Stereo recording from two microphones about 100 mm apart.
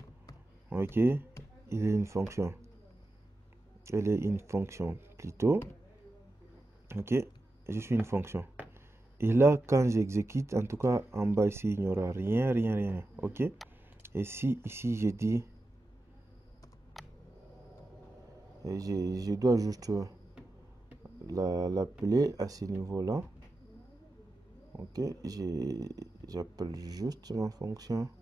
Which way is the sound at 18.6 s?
35° right (ahead or behind).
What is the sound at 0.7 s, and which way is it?
Speech, 25° right (ahead or behind).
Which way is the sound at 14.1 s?
25° right (ahead or behind).